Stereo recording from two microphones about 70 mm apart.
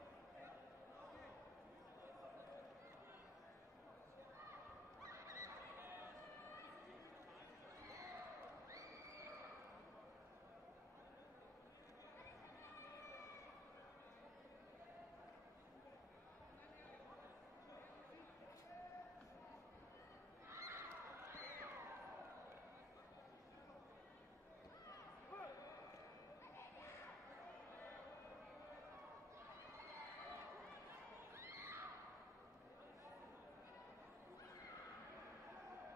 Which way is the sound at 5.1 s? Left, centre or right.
Right.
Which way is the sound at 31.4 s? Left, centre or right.
Right.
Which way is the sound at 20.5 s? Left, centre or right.
Right.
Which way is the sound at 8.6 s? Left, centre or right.
Right.